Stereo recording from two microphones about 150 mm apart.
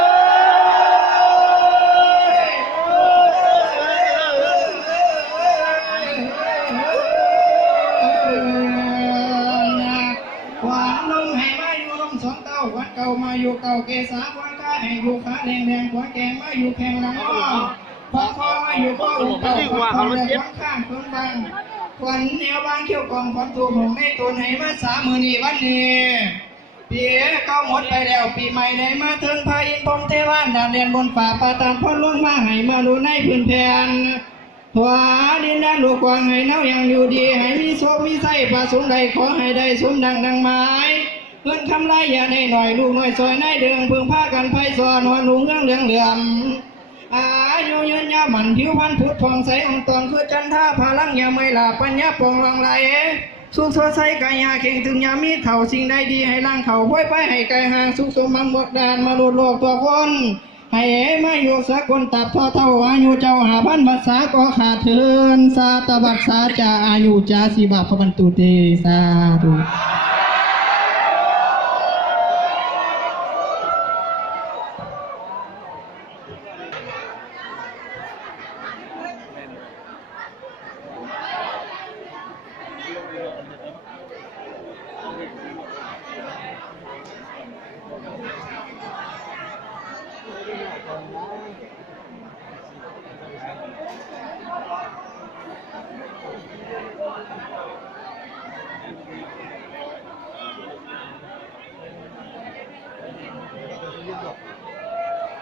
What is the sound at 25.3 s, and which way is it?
Music, 5° right (ahead or behind).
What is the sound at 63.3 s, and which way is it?
Speech, 45° right (ahead or behind).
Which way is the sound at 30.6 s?
40° right (ahead or behind).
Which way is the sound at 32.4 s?
50° right (ahead or behind).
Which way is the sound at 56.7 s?
50° right (ahead or behind).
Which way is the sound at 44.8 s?
50° right (ahead or behind).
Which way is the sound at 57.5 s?
90° right.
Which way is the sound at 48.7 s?
50° right (ahead or behind).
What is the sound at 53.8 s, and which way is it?
Speech, 25° right (ahead or behind).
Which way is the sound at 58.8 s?
60° right (ahead or behind).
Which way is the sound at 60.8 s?
35° right (ahead or behind).